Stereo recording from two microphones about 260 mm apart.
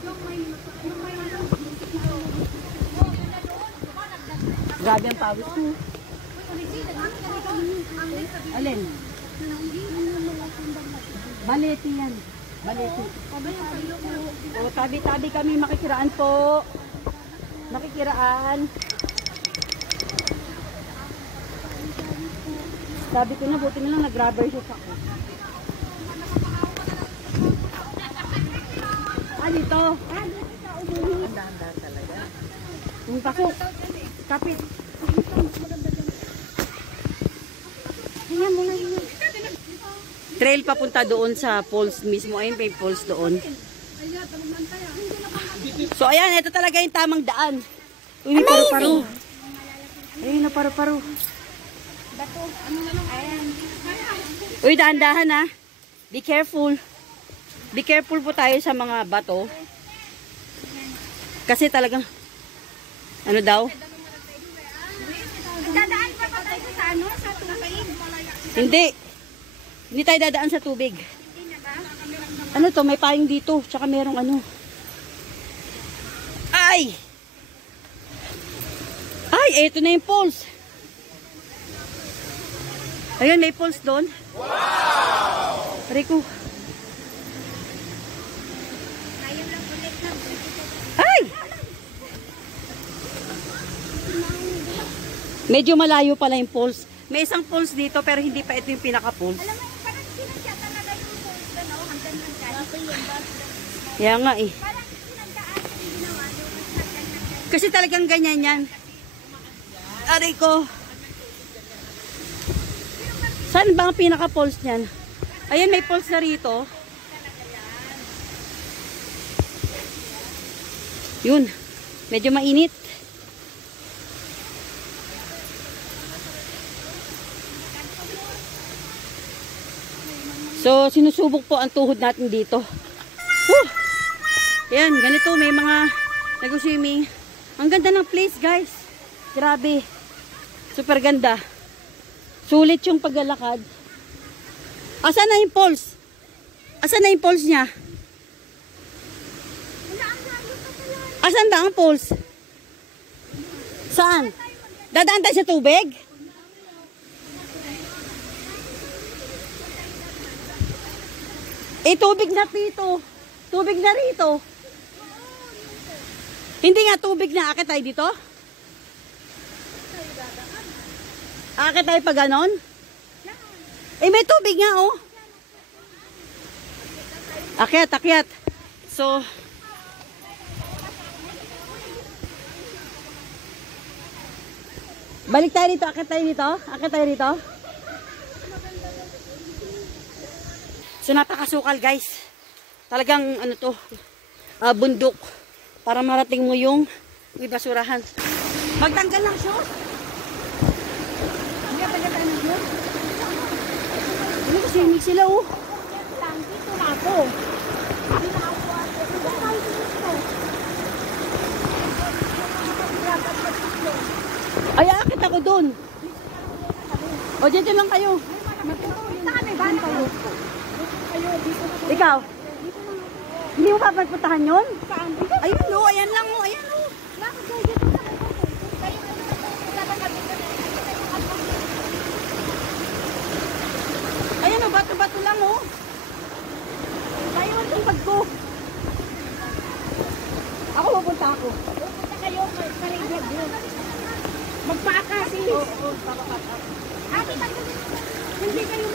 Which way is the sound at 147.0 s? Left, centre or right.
Centre.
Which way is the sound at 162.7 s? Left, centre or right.
Right.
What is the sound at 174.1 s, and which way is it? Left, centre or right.
A woman's voice, centre.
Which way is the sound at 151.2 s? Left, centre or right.
Centre.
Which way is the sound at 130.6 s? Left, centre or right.
Centre.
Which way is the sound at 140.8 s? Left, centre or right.
Centre.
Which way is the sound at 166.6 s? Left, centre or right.
Centre.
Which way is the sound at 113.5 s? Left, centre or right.
Centre.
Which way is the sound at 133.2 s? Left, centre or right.
Centre.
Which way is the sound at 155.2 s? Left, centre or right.
Centre.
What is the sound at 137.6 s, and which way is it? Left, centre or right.
Speech, centre.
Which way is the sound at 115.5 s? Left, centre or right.
Centre.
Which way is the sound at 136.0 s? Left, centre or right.
Centre.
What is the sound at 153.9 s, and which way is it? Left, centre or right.
Speech, right.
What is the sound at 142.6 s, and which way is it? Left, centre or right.
Speech, centre.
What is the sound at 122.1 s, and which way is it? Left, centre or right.
Speech, centre.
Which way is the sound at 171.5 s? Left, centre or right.
Right.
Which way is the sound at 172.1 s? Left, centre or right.
Centre.